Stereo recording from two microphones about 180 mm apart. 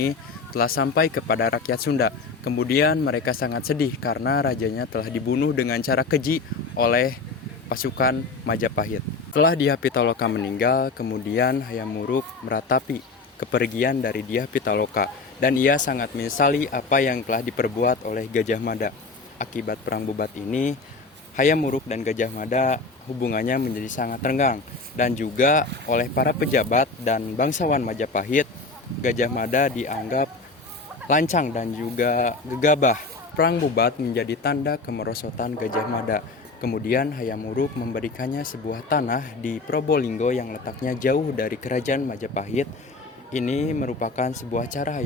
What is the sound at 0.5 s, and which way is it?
Speech, 55° left (ahead or behind).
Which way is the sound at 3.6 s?
55° left (ahead or behind).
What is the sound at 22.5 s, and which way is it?
Speech, 40° left (ahead or behind).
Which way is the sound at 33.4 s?
65° left (ahead or behind).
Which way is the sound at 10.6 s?
55° left (ahead or behind).